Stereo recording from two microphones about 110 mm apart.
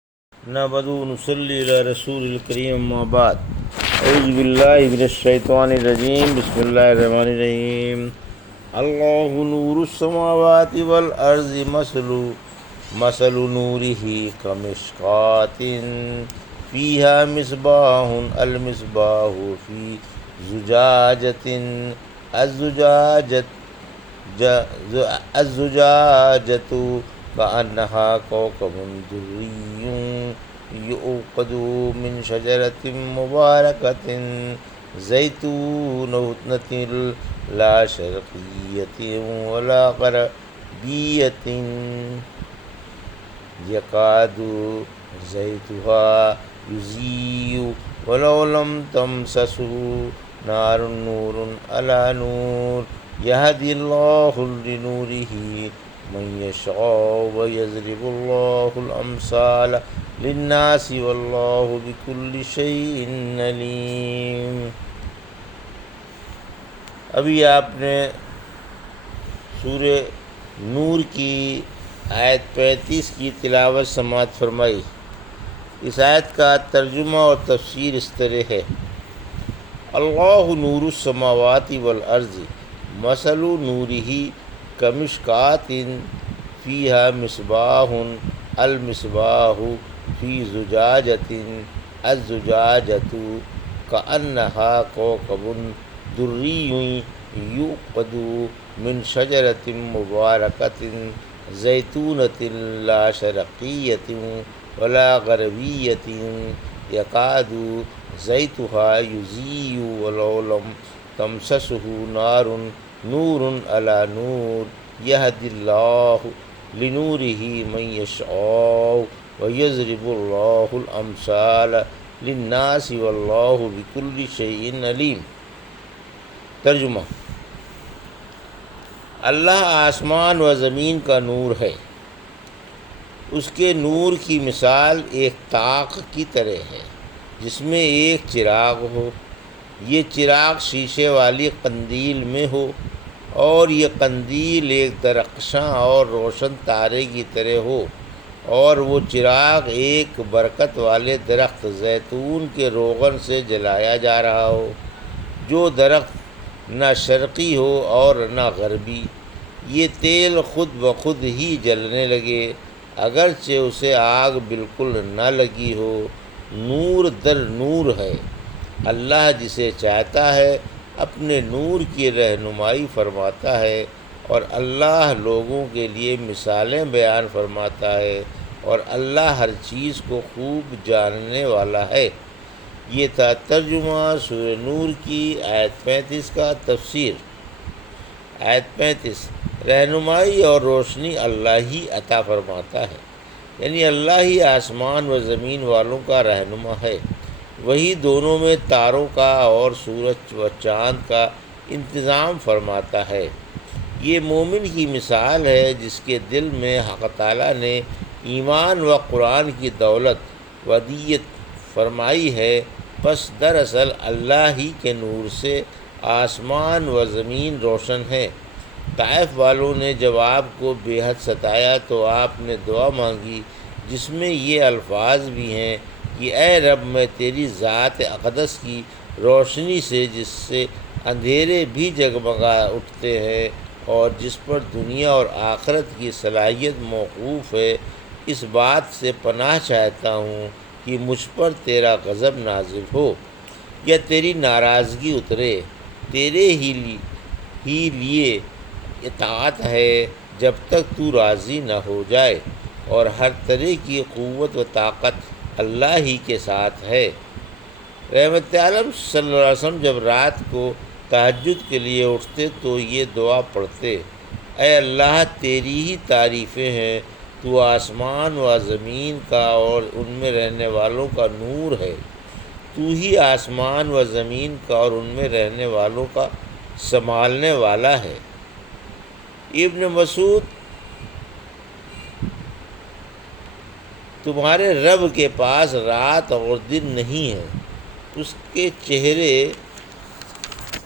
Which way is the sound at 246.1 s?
55° right (ahead or behind).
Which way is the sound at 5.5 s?
30° right (ahead or behind).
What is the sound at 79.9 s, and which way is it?
Speech, 40° right (ahead or behind).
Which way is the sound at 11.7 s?
30° right (ahead or behind).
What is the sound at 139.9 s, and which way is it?
Speech, 45° right (ahead or behind).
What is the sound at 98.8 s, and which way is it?
Speech, 35° right (ahead or behind).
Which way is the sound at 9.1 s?
5° left (ahead or behind).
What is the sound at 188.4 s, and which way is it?
Speech, 55° right (ahead or behind).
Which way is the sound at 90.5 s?
40° right (ahead or behind).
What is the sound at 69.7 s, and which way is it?
Speech, 40° right (ahead or behind).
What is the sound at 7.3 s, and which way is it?
Speech, 5° left (ahead or behind).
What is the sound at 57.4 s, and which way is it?
Speech, 35° right (ahead or behind).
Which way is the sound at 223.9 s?
55° right (ahead or behind).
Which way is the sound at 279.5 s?
55° right (ahead or behind).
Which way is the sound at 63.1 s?
55° right (ahead or behind).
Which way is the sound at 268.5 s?
55° right (ahead or behind).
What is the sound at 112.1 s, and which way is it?
Speech, 45° right (ahead or behind).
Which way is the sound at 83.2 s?
40° right (ahead or behind).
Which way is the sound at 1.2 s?
70° right (ahead or behind).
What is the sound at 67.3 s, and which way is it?
Speech, 40° right (ahead or behind).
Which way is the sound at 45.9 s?
40° right (ahead or behind).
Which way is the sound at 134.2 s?
45° right (ahead or behind).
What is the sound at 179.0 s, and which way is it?
Speech, 50° right (ahead or behind).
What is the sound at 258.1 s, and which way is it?
Speech, 55° right (ahead or behind).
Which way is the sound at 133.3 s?
40° right (ahead or behind).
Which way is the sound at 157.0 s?
50° right (ahead or behind).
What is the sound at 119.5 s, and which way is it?
Speech, 40° right (ahead or behind).